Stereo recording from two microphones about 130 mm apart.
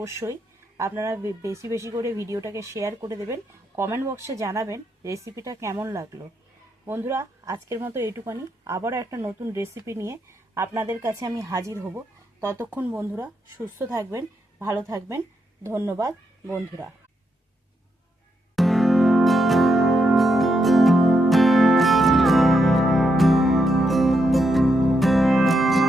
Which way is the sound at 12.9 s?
20° right (ahead or behind).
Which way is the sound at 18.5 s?
Centre (ahead or behind).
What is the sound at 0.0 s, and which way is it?
Speech, 20° right (ahead or behind).